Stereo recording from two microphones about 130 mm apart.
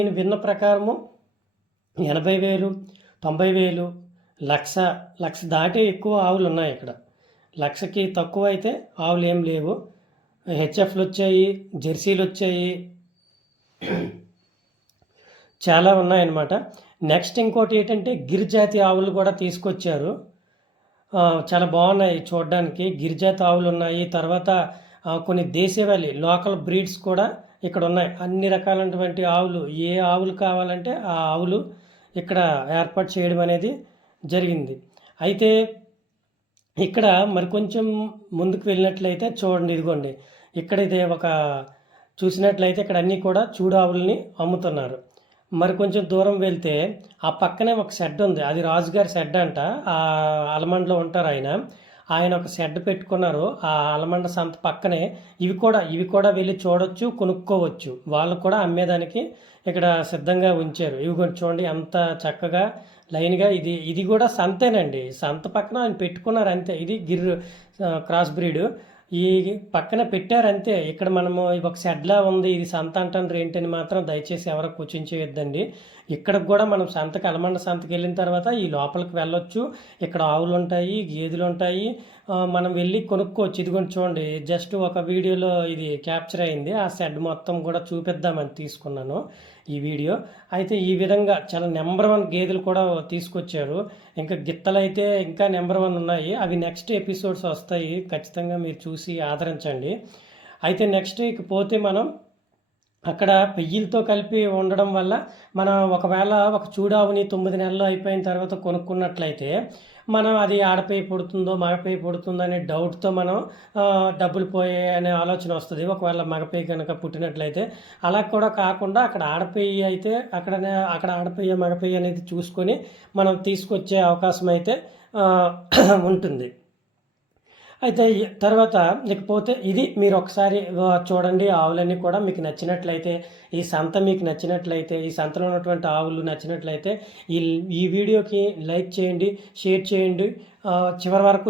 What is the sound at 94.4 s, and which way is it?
Speech, 40° right (ahead or behind).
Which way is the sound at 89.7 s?
40° right (ahead or behind).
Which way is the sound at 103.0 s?
40° right (ahead or behind).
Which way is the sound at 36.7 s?
35° right (ahead or behind).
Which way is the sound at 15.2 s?
35° right (ahead or behind).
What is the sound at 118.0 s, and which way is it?
Speech, 40° right (ahead or behind).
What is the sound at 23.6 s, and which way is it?
Speech, 35° right (ahead or behind).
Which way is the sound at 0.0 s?
35° right (ahead or behind).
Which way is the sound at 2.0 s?
40° right (ahead or behind).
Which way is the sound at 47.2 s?
35° right (ahead or behind).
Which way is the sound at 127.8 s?
40° right (ahead or behind).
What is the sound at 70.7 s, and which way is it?
Speech, 40° right (ahead or behind).